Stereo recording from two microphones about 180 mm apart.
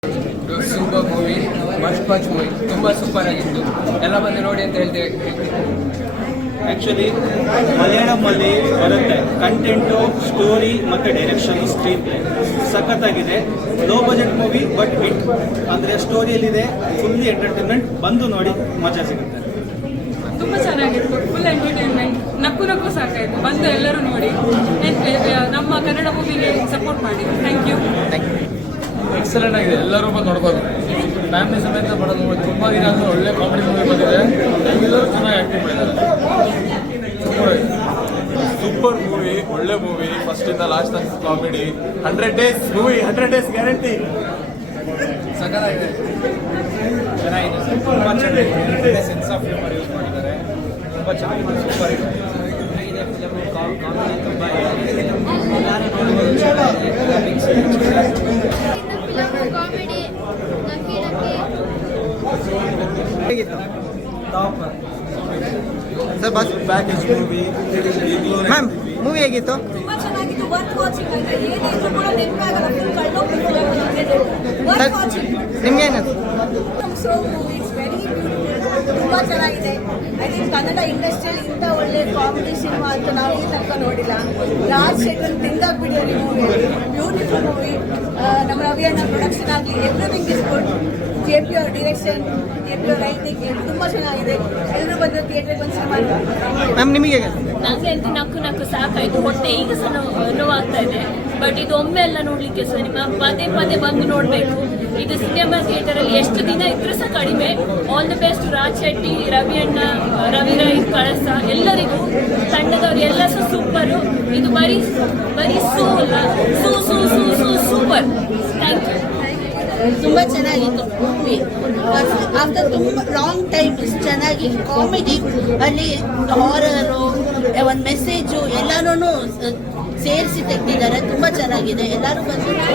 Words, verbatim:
Super movie, must watch movie, ತುಂಬ super ಆಗಿತ್ತು. ಎಲ್ಲ ಬಂದು ನೋಡಿ ಅಂತ ಹೇಳ್ತೇವೆ. ಆ್ಯಕ್ಚುಲಿ ಮಲಯಾಳಮಲ್ಲಿ ಬರುತ್ತೆ ಕಂಟೆಂಟು, ಸ್ಟೋರಿ ಮತ್ತು ಡೈರೆಕ್ಷನ್, ಸ್ಕ್ರೀನ್ ಪ್ಲೇ ಸಖತ್ತಾಗಿದೆ. Low budget movie but hit ಅಂದರೆ ಸ್ಟೋರಿಯಲ್ಲಿದೆ. ಫುಲ್ಲಿ ಎಂಟರ್ಟೈನ್ಮೆಂಟ್, ಬಂದು ನೋಡಿ ಮಜಾ ಸಿಗುತ್ತೆ. ತುಂಬ ಚೆನ್ನಾಗಿತ್ತು, ಫುಲ್ ಎಂಟರ್ಟೈನ್ಮೆಂಟ್, ನಕ್ಕು ನಕ್ಕು ಸಾಕಾಯಿತು. ಬಂದು ಎಲ್ಲರೂ ನೋಡಿ ನಮ್ಮ ಕನ್ನಡ ಮೂವಿಗೆ ಸಪೋರ್ಟ್ ಮಾಡಿ. Thank you. ಎಕ್ಸಲೆಂಟ್ ಆಗಿದೆ, ಎಲ್ಲರೂ ಬಂದು ನೋಡ್ಬೋದು. ಫ್ಯಾಮಿಲಿ ಸಮೇತ ಮಾಡೋದು. ತುಂಬ ದಿನ ಅಂದರೆ ಒಳ್ಳೆ ಕಾಮಿಡಿ ಮೂವಿ ಬಂದಿದೆ, ಎಲ್ಲರೂ ಚೆನ್ನಾಗಿ ಆ್ಯಕ್ಟಿಂಗ್ ಮಾಡಿದ್ದಾರೆ. ಸೂಪರ್ ಮೂವಿ, ಒಳ್ಳೆ ಮೂವಿ, ಫಸ್ಟಿಂದ ಲಾಸ್ಟ್ ತನಕ comedy. Hundred days movie, hundred days guarantee. ಸಕ್ಕತ್ತಾಗಿದೆ, ಚೆನ್ನಾಗಿದೆ, ತುಂಬ ಚೆನ್ನಾಗಿದೆ. ಸೆನ್ಸ್ ಆಫ್ ಹ್ಯೂಮರ್ ಯೂಸ್ ಮಾಡಿದ್ದಾರೆ, ತುಂಬ ಚೆನ್ನಾಗಿದೆ, ಸೂಪರ್ ಇದೆ. ಕಾಮಿಡಿ ತುಂಬ sir bus package movie. Ma'am movie ಹೇಗಿತ್ತು? ತುಂಬಾ ಚೆನ್ನಾಗಿತ್ತು, ವರ್ತ್ ವಾಚಿಂಗ್ ಅಂತ ಏನಿದ್ರು ಕೂಡ ನೆನಪಾಗಲ್ಲ, ಫುಲ್ ಕಳ್ಕೊಂಡ್ಬಿಟ್ಟಿದೆ. ನಿಮ್ಗೆ ಏನಿತ್ತು? So movie it's very beautiful, ತುಂಬಾ ಚೆನ್ನಾಗಿದೆ. ಐ ಥಿಂಕ್ ಕನ್ನಡ ಇಂಡಸ್ಟ್ರಿಯಲ್ಲಿ ಇಂಥ ಒಳ್ಳೆ ಕಾಮಿಡಿ ಸಿನಿಮಾ ಅಂತ ನಾವು ಈ ತನಕ ನೋಡಿಲ್ಲ. ರಾಜ್ ಶೇಖರ್ ತಿಂದಾಕ್ಬಿಟ್ಟಿದ್ದಾರೆ ಈ ಮೂವಿ, ಬ್ಯೂಟಿಫುಲ್ ಮೂವಿ. ನಮ್ಮ ರವಿ ಅಣ್ಣ ಪ್ರೊಡಕ್ಷನ್ ಆಗಲಿ, everything is good. J P ಅವ್ರ ಡಿರೆಕ್ಷನ್, ಜೆ ಪಿ ಅವ್ರ ರೈಟಿಂಗ್ ತುಂಬ ಚೆನ್ನಾಗಿದೆ. ಎಲ್ಲರೂ ಬಂದು ಥಿಯೇಟರ್ಗೆ ಬಂದು ಸಿನಿಮಾ. ಮ್ಯಾಮ್ ನಿಮಗೆ ನನಗೆ ಅಂತೂ ನಕ್ಕು ನಕ್ಕು ಸಾಕಾಯಿತು. ಹೊಟ್ಟೆ ಈಗ ಸಹ ನೋವಾಗ್ತಾ ಇದೆ, ಬಟ್ ಇದು ಒಮ್ಮೆ ಎಲ್ಲ ನೋಡಲಿಕ್ಕೆ ಸಿನಿಮಾ ಪದೇ ಪದೇ ಬಂದು ನೋಡಬೇಕು. ಇದು ಸಿನಿಮಾ ಥಿಯೇಟರಲ್ಲಿ ಎಷ್ಟು ದಿನ ಇದ್ರೂ ಸಹ ಕಡಿಮೆ. All the best Raj Shetty, Ravi ಅಣ್ಣ, ರವಿ ರೈ ಕಳಸ, ಎಲ್ಲರಿಗೂ ತಂಡದವರು ಎಲ್ಲ ಸಹ ಸೂಪರು. ಇದು ಬರೀ ಬರೀ ಸೂ ಅಲ್ಲ, ಸೂ ಸೂ ಸೂ ಸೂ ಸೂಪರ್. Thank you. ತುಂಬ ಚೆನ್ನಾಗಿತ್ತು ಮೂವಿ. ಆಫ್ಟರ್ ತುಂಬ ಲಾಂಗ್ ಟೈಮ್ ಚೆನ್ನಾಗಿ ಕಾಮಿಡಿ ಅಲ್ಲಿ ಹಾರರು, ಒಂದು ಮೆಸೇಜು ಎಲ್ಲನೂ ಸೇರಿಸಿ ತೆಗೆದಿದ್ದಾರೆ. ತುಂಬ ಚೆನ್ನಾಗಿದೆ, ಎಲ್ಲರೂ ಬಂದು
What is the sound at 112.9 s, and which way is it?
Chatter, 5° left (ahead or behind).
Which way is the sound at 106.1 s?
5° left (ahead or behind).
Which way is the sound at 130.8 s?
Centre (ahead or behind).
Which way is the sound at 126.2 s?
Centre (ahead or behind).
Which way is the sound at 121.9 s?
Centre (ahead or behind).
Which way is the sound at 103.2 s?
5° left (ahead or behind).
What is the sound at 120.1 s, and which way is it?
A woman's voice, centre (ahead or behind).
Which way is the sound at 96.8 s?
5° left (ahead or behind).